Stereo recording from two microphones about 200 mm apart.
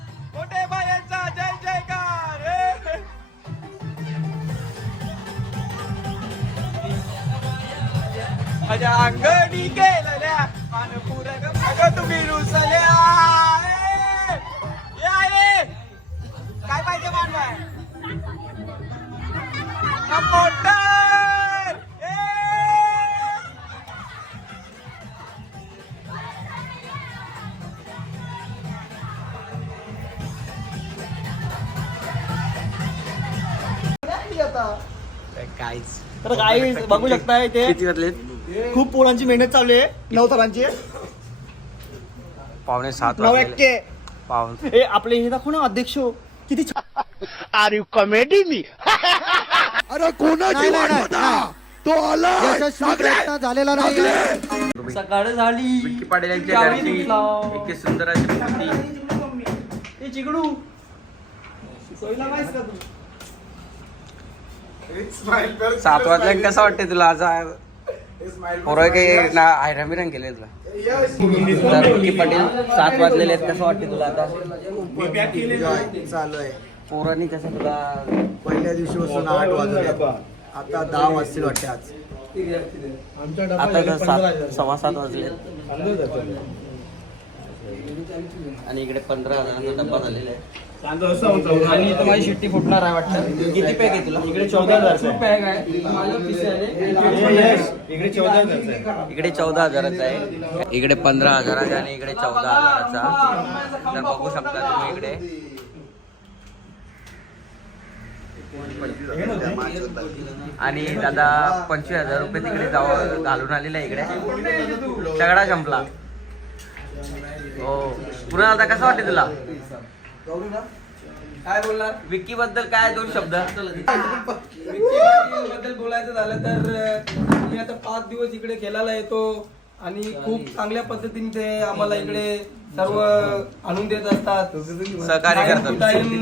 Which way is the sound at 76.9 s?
15° right (ahead or behind).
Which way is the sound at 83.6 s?
10° right (ahead or behind).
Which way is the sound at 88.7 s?
30° right (ahead or behind).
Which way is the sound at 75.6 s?
5° left (ahead or behind).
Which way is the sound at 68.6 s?
15° left (ahead or behind).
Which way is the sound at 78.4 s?
Centre (ahead or behind).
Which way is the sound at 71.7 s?
Centre (ahead or behind).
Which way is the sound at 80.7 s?
Centre (ahead or behind).